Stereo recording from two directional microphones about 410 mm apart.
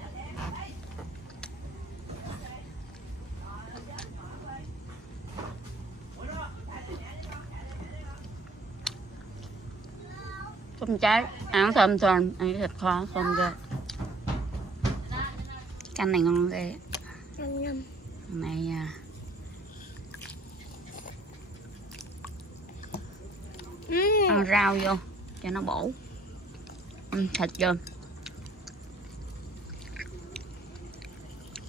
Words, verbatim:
Tôm cháy, ăn thơm tròn, ăn thịt kho thơm ghê. Canh này ngon ghê. Này uhm. ăn rau vô cho nó bổ. Uhm, thịt vô.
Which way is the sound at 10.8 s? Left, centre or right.
Centre.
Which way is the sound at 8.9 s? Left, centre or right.
Centre.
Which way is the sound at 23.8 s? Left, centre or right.
Left.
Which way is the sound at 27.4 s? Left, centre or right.
Centre.